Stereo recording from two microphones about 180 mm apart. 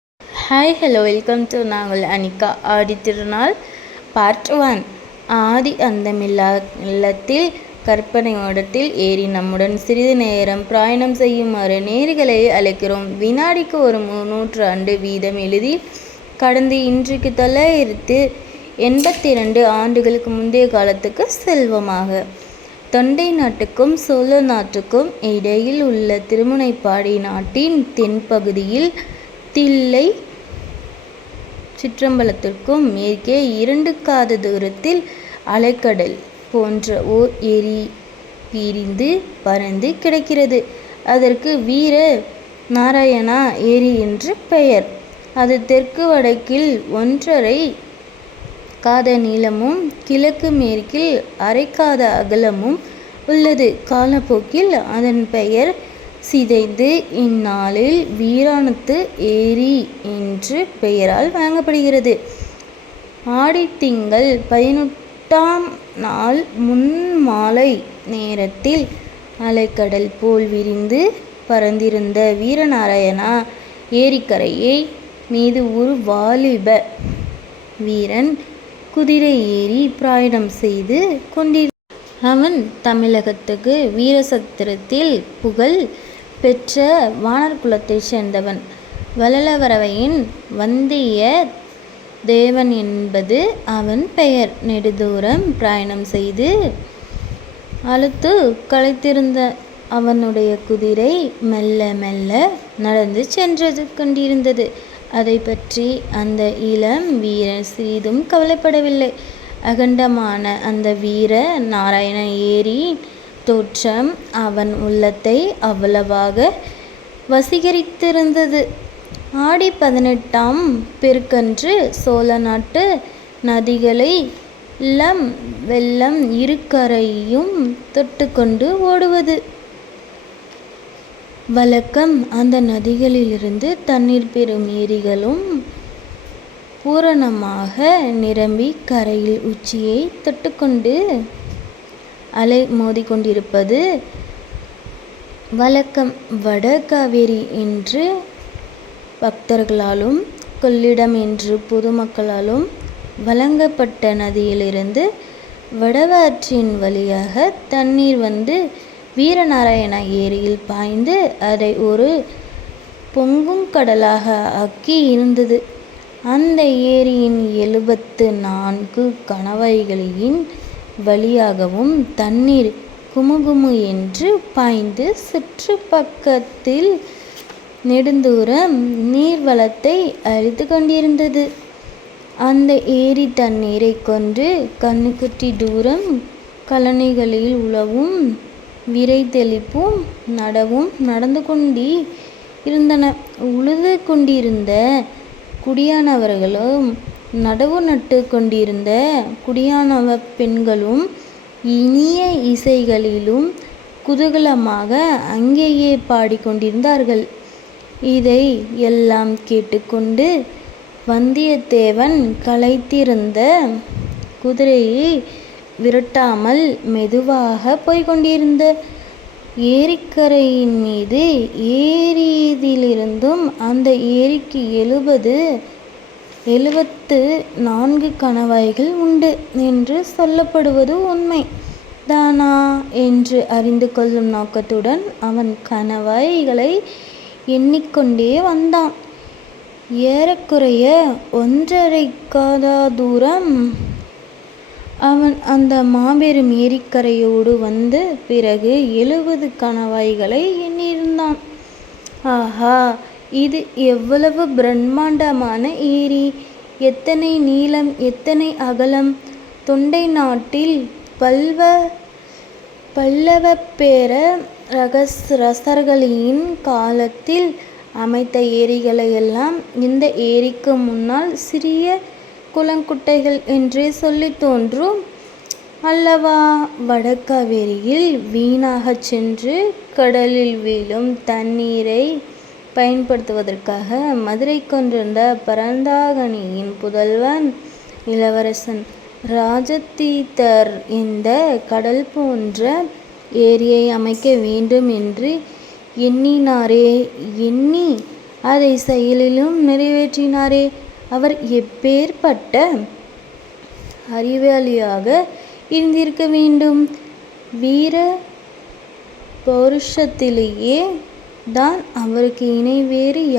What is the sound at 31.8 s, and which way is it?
Speech, 25° left (ahead or behind).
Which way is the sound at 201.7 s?
25° left (ahead or behind).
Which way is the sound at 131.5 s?
35° left (ahead or behind).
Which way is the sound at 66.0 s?
25° left (ahead or behind).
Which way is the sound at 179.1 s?
25° left (ahead or behind).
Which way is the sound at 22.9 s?
20° left (ahead or behind).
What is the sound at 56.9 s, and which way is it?
A woman's voice, 25° left (ahead or behind).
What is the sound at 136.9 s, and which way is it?
A woman's voice, 30° left (ahead or behind).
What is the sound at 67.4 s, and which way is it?
A woman's voice, 25° left (ahead or behind).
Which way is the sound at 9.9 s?
60° left (ahead or behind).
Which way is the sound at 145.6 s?
35° left (ahead or behind).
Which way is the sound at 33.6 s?
25° left (ahead or behind).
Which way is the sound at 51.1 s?
25° left (ahead or behind).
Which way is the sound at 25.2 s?
60° left (ahead or behind).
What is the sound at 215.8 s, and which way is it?
A child's voice, 40° left (ahead or behind).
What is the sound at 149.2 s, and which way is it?
A woman's voice, 30° left (ahead or behind).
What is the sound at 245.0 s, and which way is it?
A woman's voice, 40° left (ahead or behind).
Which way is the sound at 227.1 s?
25° left (ahead or behind).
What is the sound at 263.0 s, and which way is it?
A woman's voice, 25° left (ahead or behind).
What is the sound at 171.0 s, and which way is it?
Speech, 30° left (ahead or behind).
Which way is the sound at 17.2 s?
20° left (ahead or behind).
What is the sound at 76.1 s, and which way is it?
A woman's voice, 25° left (ahead or behind).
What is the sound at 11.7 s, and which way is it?
A woman's voice, 55° left (ahead or behind).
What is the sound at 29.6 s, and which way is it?
Speech, 25° left (ahead or behind).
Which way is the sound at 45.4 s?
25° left (ahead or behind).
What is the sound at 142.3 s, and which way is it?
A woman's voice, 30° left (ahead or behind).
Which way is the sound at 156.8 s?
30° left (ahead or behind).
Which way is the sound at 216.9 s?
25° left (ahead or behind).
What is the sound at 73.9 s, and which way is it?
A woman's voice, 60° left (ahead or behind).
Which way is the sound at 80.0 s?
30° left (ahead or behind).